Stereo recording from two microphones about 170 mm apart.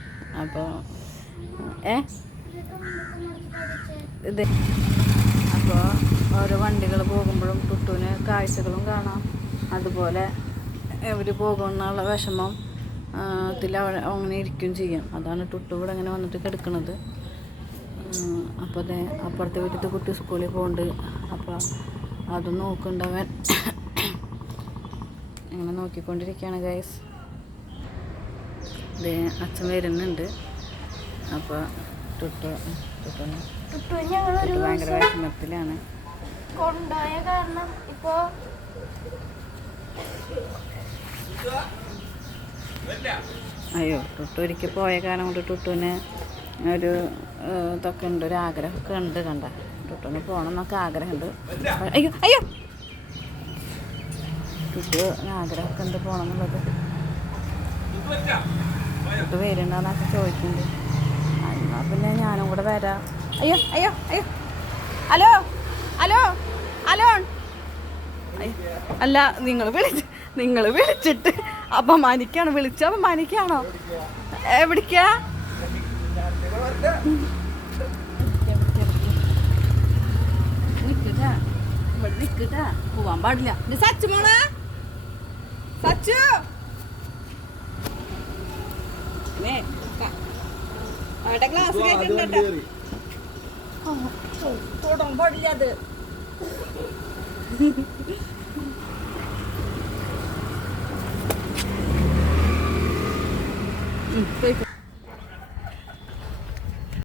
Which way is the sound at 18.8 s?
10° right (ahead or behind).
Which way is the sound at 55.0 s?
15° right (ahead or behind).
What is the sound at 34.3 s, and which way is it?
Speech, 10° right (ahead or behind).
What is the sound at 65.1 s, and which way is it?
Speech, 10° right (ahead or behind).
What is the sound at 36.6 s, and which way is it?
Speech, 5° right (ahead or behind).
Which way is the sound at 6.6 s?
5° right (ahead or behind).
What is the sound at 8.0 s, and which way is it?
Speech, 5° left (ahead or behind).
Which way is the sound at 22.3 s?
10° right (ahead or behind).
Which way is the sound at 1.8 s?
5° right (ahead or behind).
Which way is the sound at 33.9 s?
Centre (ahead or behind).